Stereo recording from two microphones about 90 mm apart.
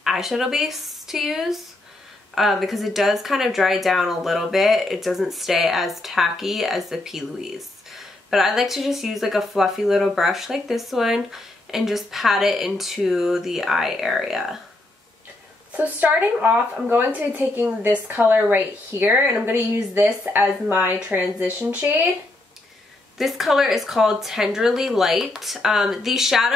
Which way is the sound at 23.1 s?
5° right (ahead or behind).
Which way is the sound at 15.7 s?
20° right (ahead or behind).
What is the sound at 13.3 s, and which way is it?
Speech, 5° right (ahead or behind).